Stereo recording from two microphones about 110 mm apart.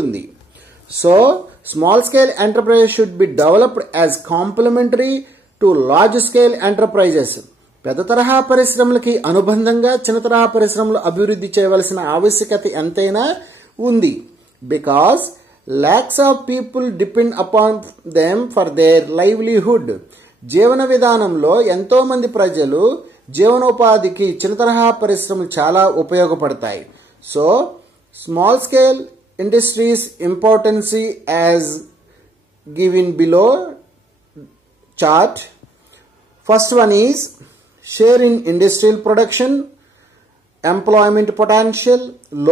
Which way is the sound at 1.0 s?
20° right (ahead or behind).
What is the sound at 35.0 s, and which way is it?
Speech, 25° right (ahead or behind).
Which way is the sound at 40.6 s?
25° right (ahead or behind).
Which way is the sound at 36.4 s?
25° right (ahead or behind).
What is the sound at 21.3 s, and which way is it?
Speech, 20° right (ahead or behind).